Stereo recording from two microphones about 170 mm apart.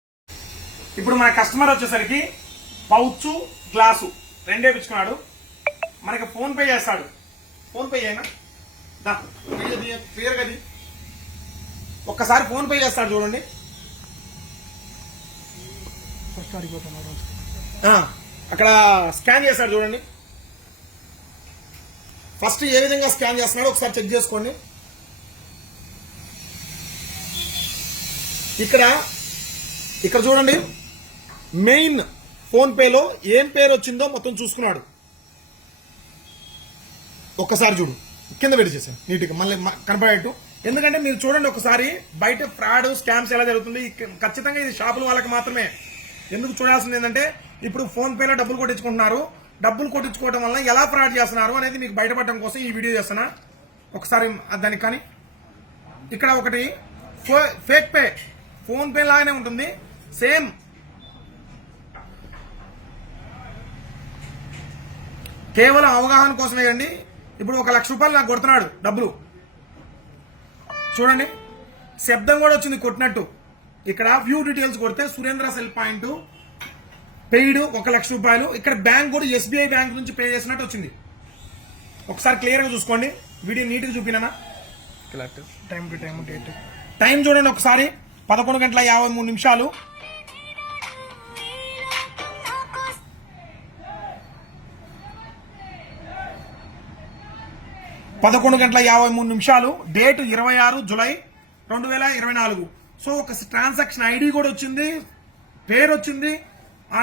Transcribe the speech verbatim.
ఇప్పుడు మన కస్టమర్ వచ్చేసరికి పౌచ్ గ్లాసు రెండే పిచ్చుకున్నాడు. మనకి ఫోన్ పే చేస్తాడు. ఫోన్ పే చేయనా క్లియర్ గది ఒక్కసారి ఫోన్ పే చేస్తాడు చూడండి. అక్కడ స్కాన్ చేస్తాడు చూడండి. ఫస్ట్ ఏ విధంగా స్కాన్ చేస్తున్నాడో ఒకసారి చెక్ చేసుకోండి. ఇక్కడ ఇక్కడ చూడండి మెయిన్ ఫోన్ పేలో ఏం పేరు వచ్చిందో మొత్తం చూసుకున్నాడు. ఒక్కసారి చూడు, కింద పెట్టి చేశాను నీట్గా మళ్ళీ కనపడేట్టు. ఎందుకంటే మీరు చూడండి ఒకసారి బయట ఫ్రాడ్ స్కామ్స్ ఎలా జరుగుతుంది. ఖచ్చితంగా ఇది షాపుల వాళ్ళకి మాత్రమే. ఎందుకు చూడాల్సింది ఏంటంటే ఇప్పుడు ఫోన్ పేలో డబ్బులు కొట్టించుకుంటున్నారు. డబ్బులు కొట్టించుకోవడం వల్ల ఎలా ఫ్రాడ్ చేస్తున్నారు అనేది మీకు బయటపడడం కోసం ఈ వీడియో చేస్తున్నా. ఒకసారి దానికి కానీ ఇక్కడ ఒకటి ఫేక్ పే ఫోన్ పే లాగానే ఉంటుంది సేమ్. కేవలం అవగాహన కోసమే అండి. ఇప్పుడు ఒక లక్ష రూపాయలు నాకు కొడుతున్నాడు డబ్బులు చూడండి. శబ్దం కూడా వచ్చింది కొట్టినట్టు. ఇక్కడ వ్యూ డీటెయిల్స్ కొడితే సురేంద్ర సెల్ పాయింట్ పెయిడ్ ఒక లక్ష రూపాయలు. ఇక్కడ బ్యాంక్ కూడా ఎస్బీఐ బ్యాంక్ నుంచి పే చేసినట్టు వచ్చింది. ఒకసారి క్లియర్ గా చూసుకోండి. వీడియో నీట్ గా చూపినా time to time date time చూడండి ఒకసారి. పదకొండు గంటల యాభై మూడు నిమిషాలు. పదకొండు గంటల యాభై మూడు నిమిషాలు డేట్ ఇరవై ఆరు జులై రెండు వేల ఇరవై నాలుగు. సో ఒక ట్రాన్సాక్షన్ ఐడి కూడా వచ్చింది, పేరు వచ్చింది.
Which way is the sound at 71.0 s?
75° right (ahead or behind).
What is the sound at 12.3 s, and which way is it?
Speech, 30° right (ahead or behind).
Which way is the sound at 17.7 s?
55° right (ahead or behind).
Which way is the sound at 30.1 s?
65° right (ahead or behind).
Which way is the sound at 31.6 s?
35° right (ahead or behind).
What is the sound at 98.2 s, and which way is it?
A man's voice, 50° right (ahead or behind).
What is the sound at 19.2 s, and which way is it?
Speech, 55° right (ahead or behind).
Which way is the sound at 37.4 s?
50° right (ahead or behind).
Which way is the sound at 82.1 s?
55° right (ahead or behind).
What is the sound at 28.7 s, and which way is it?
Speech, 60° right (ahead or behind).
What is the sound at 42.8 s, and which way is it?
A woman's voice, 65° right (ahead or behind).